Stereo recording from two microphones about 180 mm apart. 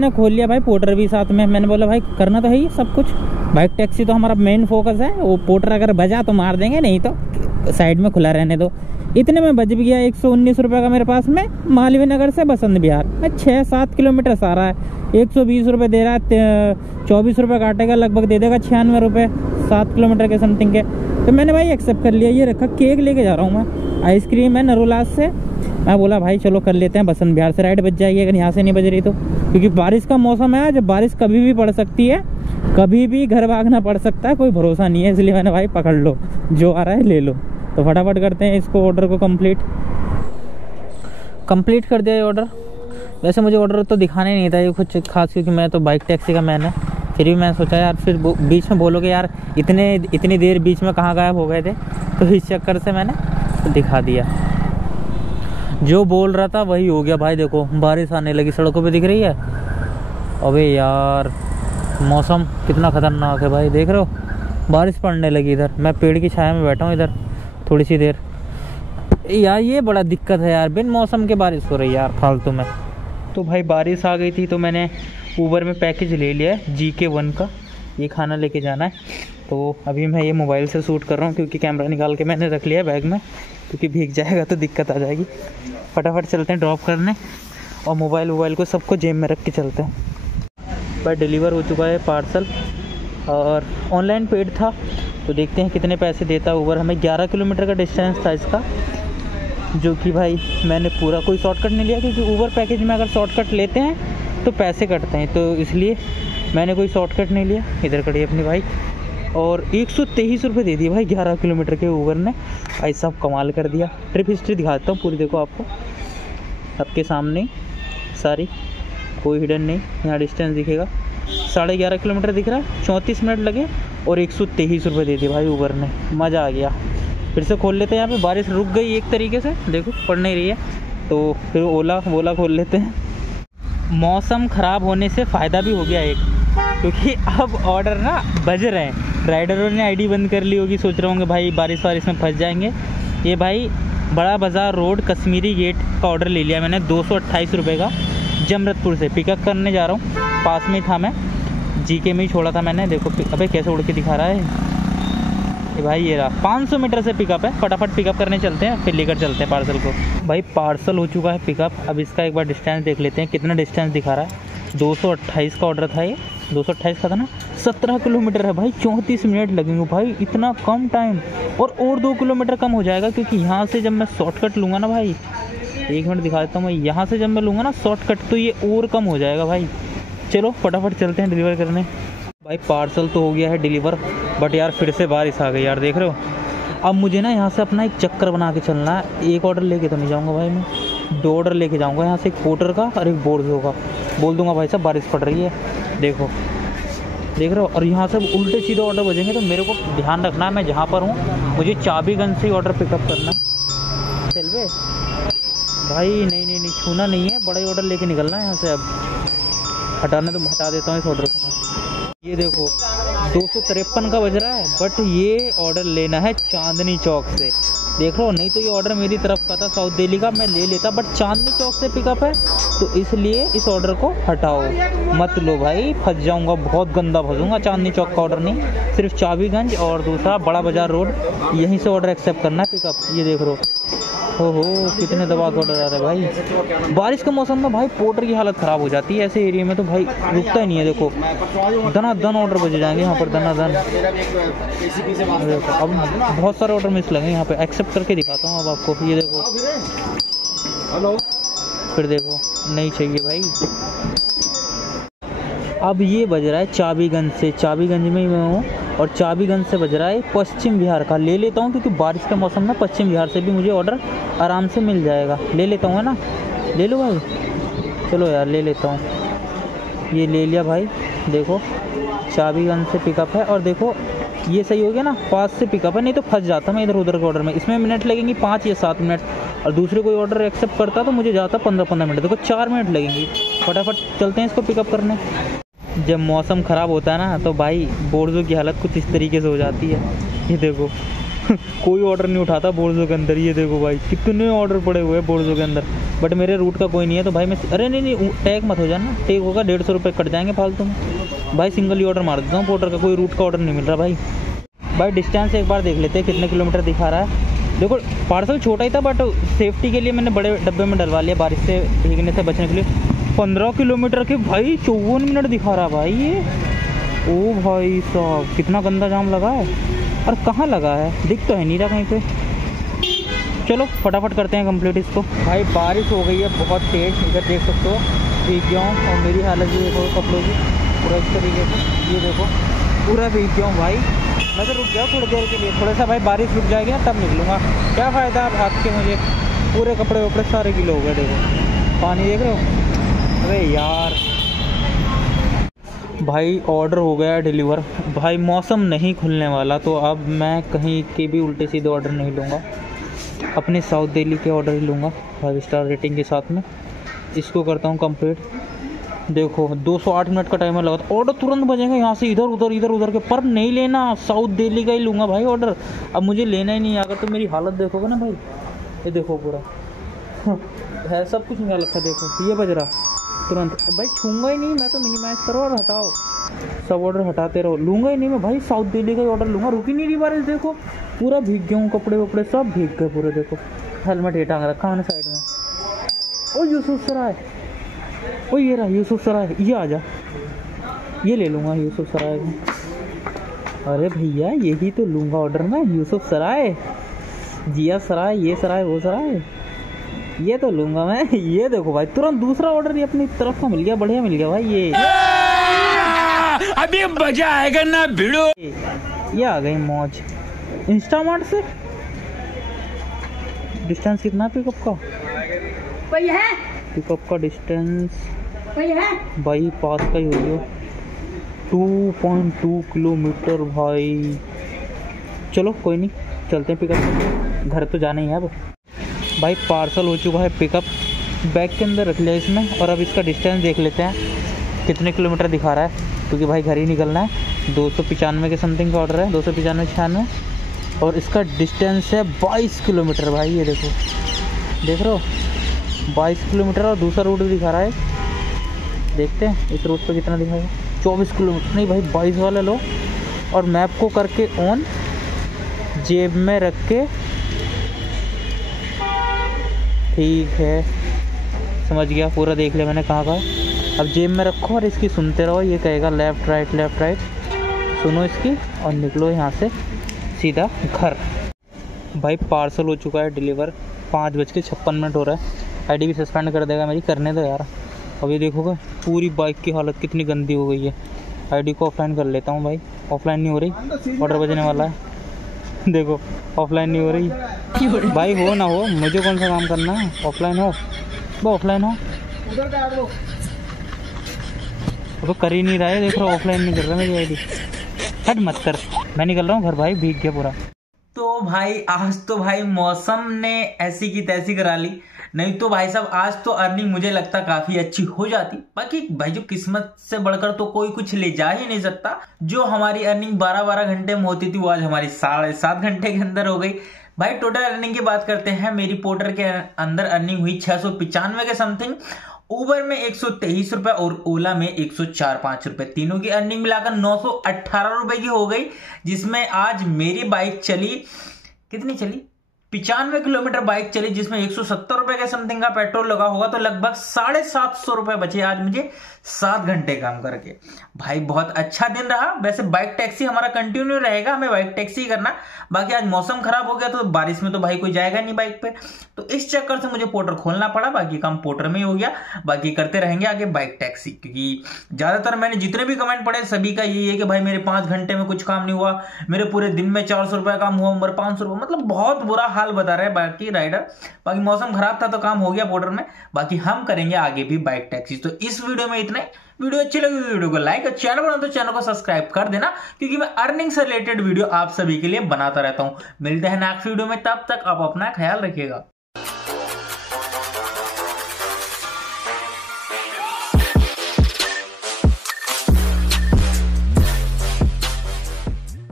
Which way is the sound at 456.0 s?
5° right (ahead or behind).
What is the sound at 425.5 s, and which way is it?
Speech, 5° right (ahead or behind).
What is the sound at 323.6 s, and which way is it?
Speech, 5° right (ahead or behind).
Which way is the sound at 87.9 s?
10° right (ahead or behind).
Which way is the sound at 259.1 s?
5° right (ahead or behind).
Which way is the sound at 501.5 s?
10° right (ahead or behind).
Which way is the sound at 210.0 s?
Centre (ahead or behind).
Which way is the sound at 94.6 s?
5° right (ahead or behind).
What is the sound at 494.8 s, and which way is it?
Speech, centre (ahead or behind).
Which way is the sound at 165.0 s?
5° right (ahead or behind).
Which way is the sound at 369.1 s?
20° right (ahead or behind).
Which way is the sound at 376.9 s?
10° right (ahead or behind).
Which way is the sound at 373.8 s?
10° right (ahead or behind).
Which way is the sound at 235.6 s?
5° right (ahead or behind).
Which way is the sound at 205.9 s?
5° right (ahead or behind).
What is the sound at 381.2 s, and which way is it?
Speech, 25° right (ahead or behind).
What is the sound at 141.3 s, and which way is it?
Speech, 5° right (ahead or behind).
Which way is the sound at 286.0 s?
10° right (ahead or behind).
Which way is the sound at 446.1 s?
5° right (ahead or behind).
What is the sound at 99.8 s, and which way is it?
Speech, 5° right (ahead or behind).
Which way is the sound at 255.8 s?
Centre (ahead or behind).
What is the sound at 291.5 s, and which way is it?
Speech, 5° right (ahead or behind).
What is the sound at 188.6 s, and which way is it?
Speech, centre (ahead or behind).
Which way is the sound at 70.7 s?
15° right (ahead or behind).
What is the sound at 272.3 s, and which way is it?
A man's voice, 5° right (ahead or behind).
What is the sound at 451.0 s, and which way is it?
Speech, 5° right (ahead or behind).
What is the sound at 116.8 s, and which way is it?
Speech, 5° right (ahead or behind).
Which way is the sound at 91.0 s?
Centre (ahead or behind).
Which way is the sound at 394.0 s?
10° right (ahead or behind).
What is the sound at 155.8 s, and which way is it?
Speech, 5° right (ahead or behind).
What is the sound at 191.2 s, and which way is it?
Speech, centre (ahead or behind).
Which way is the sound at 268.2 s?
5° right (ahead or behind).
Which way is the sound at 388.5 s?
10° right (ahead or behind).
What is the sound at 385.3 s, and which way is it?
Music, 50° right (ahead or behind).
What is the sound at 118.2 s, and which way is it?
Speech, 5° right (ahead or behind).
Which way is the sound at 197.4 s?
Centre (ahead or behind).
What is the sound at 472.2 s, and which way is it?
Speech, centre (ahead or behind).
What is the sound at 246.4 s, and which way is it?
Speech, 5° right (ahead or behind).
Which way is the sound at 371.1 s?
20° right (ahead or behind).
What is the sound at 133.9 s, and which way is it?
Speech, centre (ahead or behind).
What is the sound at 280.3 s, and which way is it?
A man's voice, 5° right (ahead or behind).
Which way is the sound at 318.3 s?
10° right (ahead or behind).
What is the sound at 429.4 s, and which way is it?
Speech, centre (ahead or behind).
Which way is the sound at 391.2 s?
10° right (ahead or behind).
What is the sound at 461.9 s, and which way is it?
Speech, 5° right (ahead or behind).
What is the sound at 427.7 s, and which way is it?
A man's voice, 5° right (ahead or behind).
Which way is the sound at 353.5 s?
Centre (ahead or behind).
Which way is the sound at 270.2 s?
5° right (ahead or behind).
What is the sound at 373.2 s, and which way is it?
Music, 10° right (ahead or behind).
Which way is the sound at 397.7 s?
10° right (ahead or behind).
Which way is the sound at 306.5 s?
5° right (ahead or behind).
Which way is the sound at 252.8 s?
5° right (ahead or behind).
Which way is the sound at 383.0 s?
5° right (ahead or behind).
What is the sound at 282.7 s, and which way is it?
Speech, 5° right (ahead or behind).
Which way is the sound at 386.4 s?
20° right (ahead or behind).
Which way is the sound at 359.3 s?
5° right (ahead or behind).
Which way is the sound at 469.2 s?
Centre (ahead or behind).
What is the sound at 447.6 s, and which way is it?
Speech, centre (ahead or behind).